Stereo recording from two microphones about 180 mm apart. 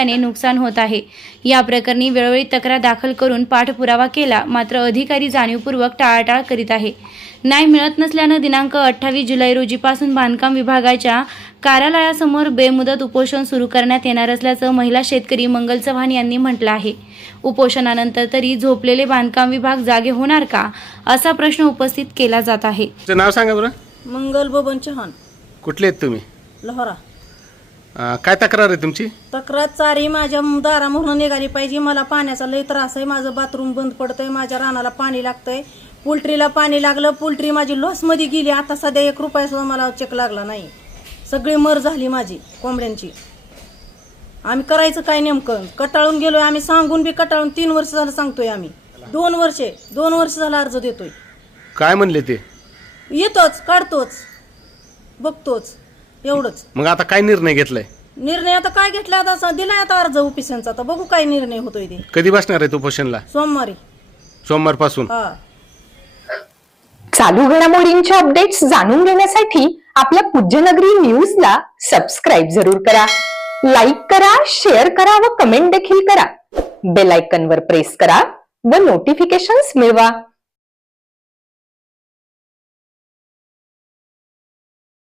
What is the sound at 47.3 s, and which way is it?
Speech, 35° left (ahead or behind).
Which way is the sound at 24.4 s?
10° left (ahead or behind).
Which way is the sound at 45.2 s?
10° left (ahead or behind).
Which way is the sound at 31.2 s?
35° left (ahead or behind).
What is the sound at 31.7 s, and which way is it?
Speech, 10° left (ahead or behind).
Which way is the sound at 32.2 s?
35° left (ahead or behind).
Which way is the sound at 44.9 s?
35° left (ahead or behind).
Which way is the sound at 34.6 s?
15° left (ahead or behind).